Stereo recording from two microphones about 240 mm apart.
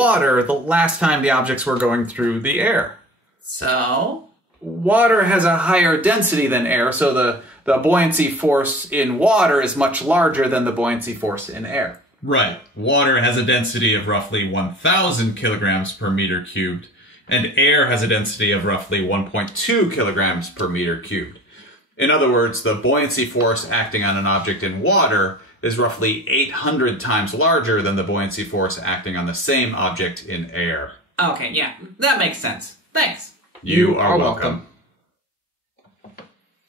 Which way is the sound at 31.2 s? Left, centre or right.
Right.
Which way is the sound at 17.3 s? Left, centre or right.
Left.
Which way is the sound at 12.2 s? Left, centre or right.
Left.